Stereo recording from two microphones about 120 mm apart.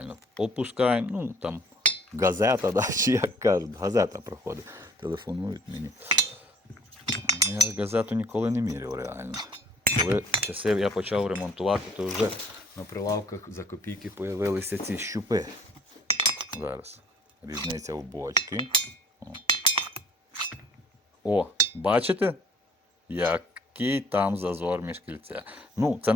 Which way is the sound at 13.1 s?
25° left (ahead or behind).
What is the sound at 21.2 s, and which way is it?
Speech, 10° right (ahead or behind).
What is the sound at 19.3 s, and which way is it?
Clink, 45° right (ahead or behind).